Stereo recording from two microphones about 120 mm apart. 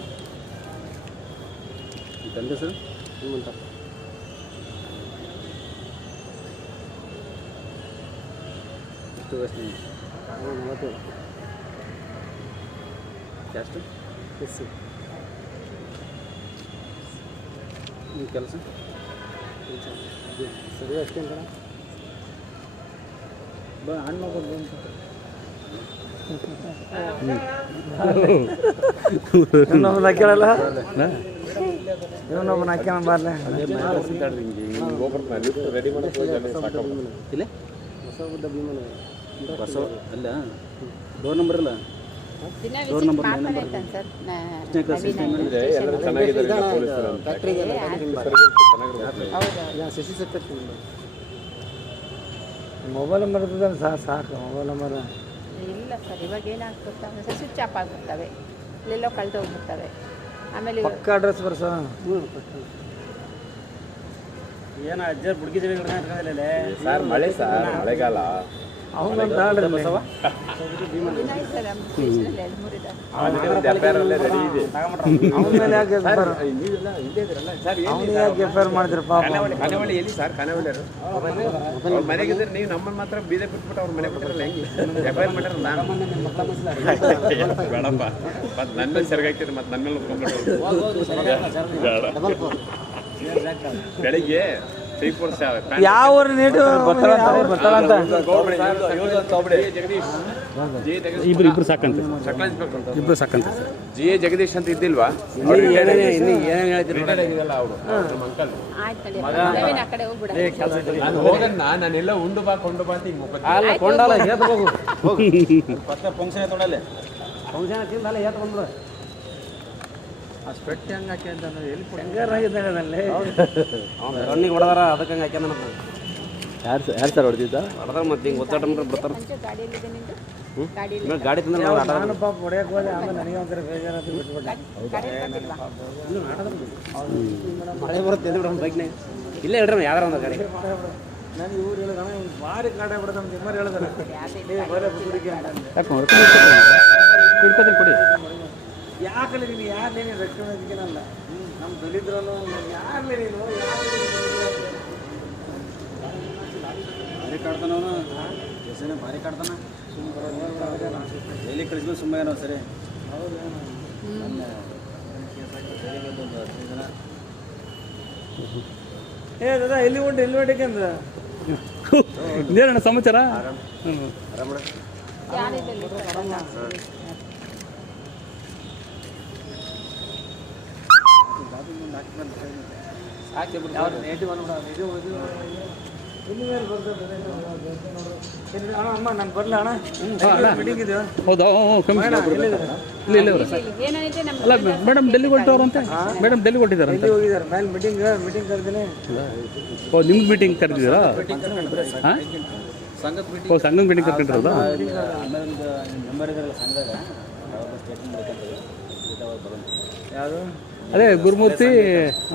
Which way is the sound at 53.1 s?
10° right (ahead or behind).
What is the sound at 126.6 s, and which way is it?
Speech, 5° left (ahead or behind).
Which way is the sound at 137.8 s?
30° left (ahead or behind).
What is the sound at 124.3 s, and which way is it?
A man's voice, 20° left (ahead or behind).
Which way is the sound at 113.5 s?
5° left (ahead or behind).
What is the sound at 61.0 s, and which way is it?
A man's voice, 5° right (ahead or behind).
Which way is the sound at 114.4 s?
30° left (ahead or behind).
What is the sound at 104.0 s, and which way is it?
A man's voice, 5° left (ahead or behind).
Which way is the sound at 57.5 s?
15° left (ahead or behind).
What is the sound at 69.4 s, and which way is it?
A man's voice, 5° right (ahead or behind).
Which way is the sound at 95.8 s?
30° left (ahead or behind).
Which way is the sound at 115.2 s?
90° left.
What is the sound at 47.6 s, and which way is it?
Speech, 20° left (ahead or behind).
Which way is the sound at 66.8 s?
35° right (ahead or behind).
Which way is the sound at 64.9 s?
Centre (ahead or behind).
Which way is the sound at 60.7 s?
15° left (ahead or behind).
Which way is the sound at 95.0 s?
10° left (ahead or behind).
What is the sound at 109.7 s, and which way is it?
Speech, 15° right (ahead or behind).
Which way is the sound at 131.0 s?
20° left (ahead or behind).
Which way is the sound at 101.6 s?
90° left.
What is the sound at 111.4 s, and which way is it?
Speech, 40° left (ahead or behind).